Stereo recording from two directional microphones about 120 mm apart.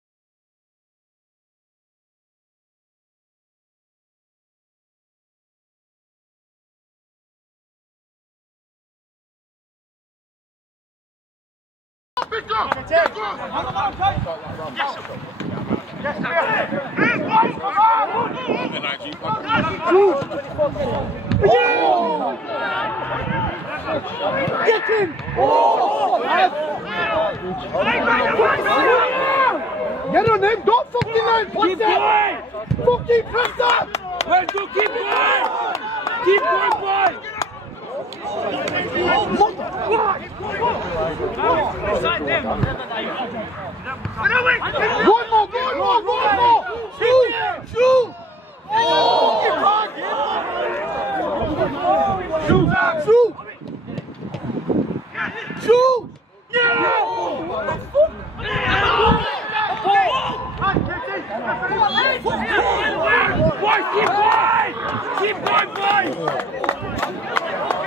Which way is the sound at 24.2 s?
20° left (ahead or behind).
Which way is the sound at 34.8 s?
25° right (ahead or behind).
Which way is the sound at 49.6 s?
25° right (ahead or behind).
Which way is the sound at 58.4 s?
Centre (ahead or behind).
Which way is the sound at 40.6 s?
20° left (ahead or behind).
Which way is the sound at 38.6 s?
65° right (ahead or behind).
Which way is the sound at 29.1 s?
15° left (ahead or behind).